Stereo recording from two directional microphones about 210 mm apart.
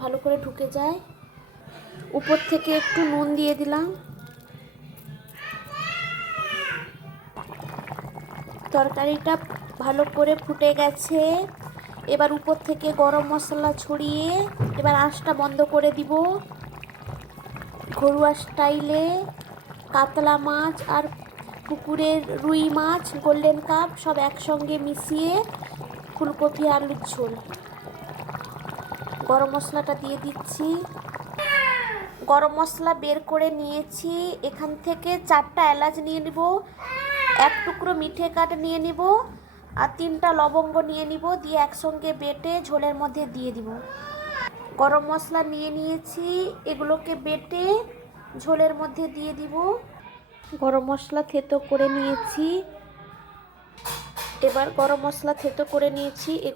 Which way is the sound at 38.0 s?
15° right (ahead or behind).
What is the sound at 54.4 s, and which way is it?
Child singing, 10° right (ahead or behind).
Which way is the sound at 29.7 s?
25° right (ahead or behind).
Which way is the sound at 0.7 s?
25° right (ahead or behind).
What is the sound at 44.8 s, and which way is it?
Child singing, 15° right (ahead or behind).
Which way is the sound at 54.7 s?
30° right (ahead or behind).